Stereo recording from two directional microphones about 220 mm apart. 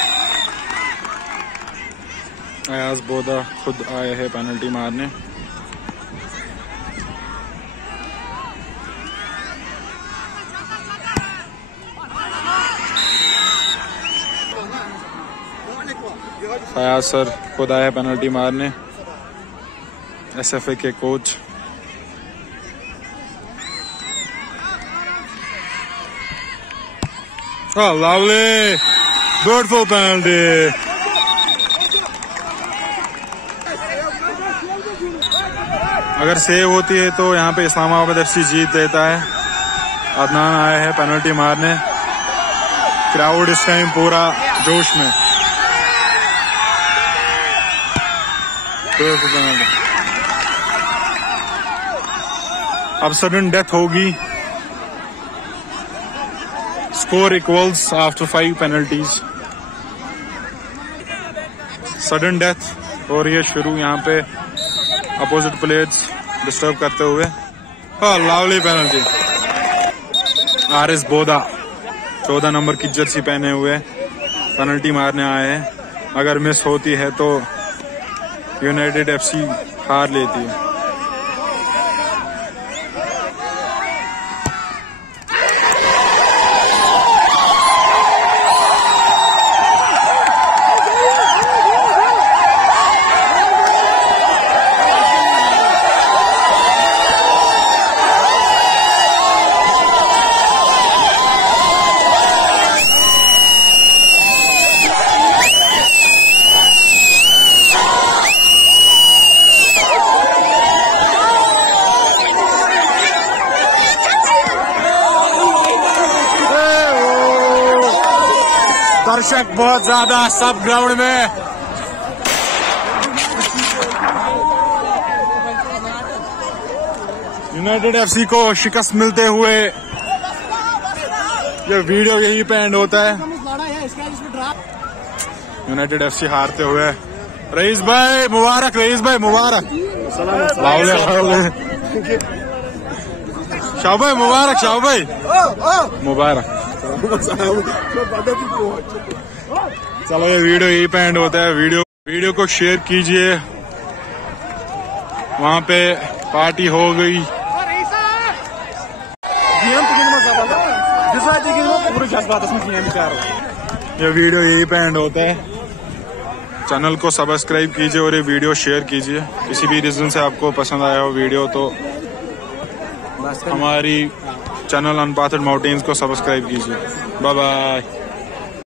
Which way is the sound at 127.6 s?
25° right (ahead or behind).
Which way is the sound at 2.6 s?
5° right (ahead or behind).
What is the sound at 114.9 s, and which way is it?
Music, 30° right (ahead or behind).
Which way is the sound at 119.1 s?
15° right (ahead or behind).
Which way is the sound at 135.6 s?
20° right (ahead or behind).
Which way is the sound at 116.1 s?
25° right (ahead or behind).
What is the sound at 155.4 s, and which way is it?
A man's voice, centre (ahead or behind).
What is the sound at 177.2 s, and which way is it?
A man's voice, 15° left (ahead or behind).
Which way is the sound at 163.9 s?
15° right (ahead or behind).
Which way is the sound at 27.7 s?
Centre (ahead or behind).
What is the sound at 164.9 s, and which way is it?
Speech, 35° right (ahead or behind).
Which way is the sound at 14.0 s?
40° right (ahead or behind).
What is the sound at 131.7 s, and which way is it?
A man's voice, 15° right (ahead or behind).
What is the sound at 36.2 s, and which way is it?
A man's voice, 5° right (ahead or behind).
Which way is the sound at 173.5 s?
10° left (ahead or behind).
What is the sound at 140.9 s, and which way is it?
A man's voice, 10° left (ahead or behind).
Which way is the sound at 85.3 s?
35° left (ahead or behind).